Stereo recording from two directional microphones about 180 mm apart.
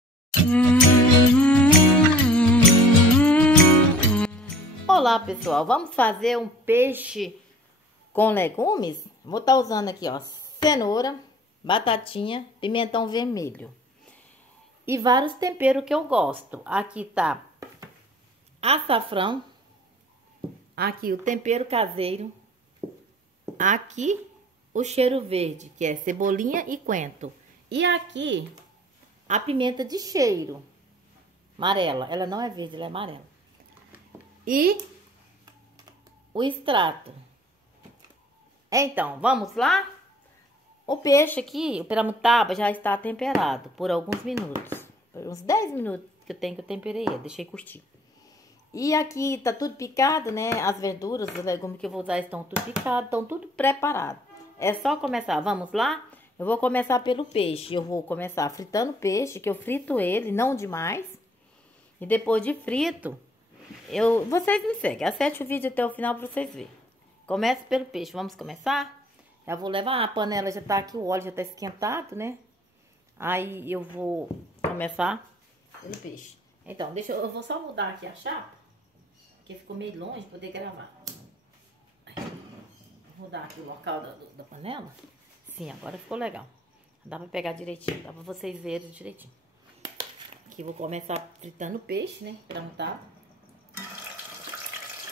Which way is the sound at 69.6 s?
30° right (ahead or behind).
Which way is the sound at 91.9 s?
70° right (ahead or behind).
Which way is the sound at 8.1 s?
10° left (ahead or behind).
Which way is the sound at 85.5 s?
5° right (ahead or behind).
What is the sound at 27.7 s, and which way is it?
A woman's voice, 80° right.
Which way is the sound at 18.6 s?
30° right (ahead or behind).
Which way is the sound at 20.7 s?
55° right (ahead or behind).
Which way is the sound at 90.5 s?
40° right (ahead or behind).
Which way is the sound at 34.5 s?
55° right (ahead or behind).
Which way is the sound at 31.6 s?
25° right (ahead or behind).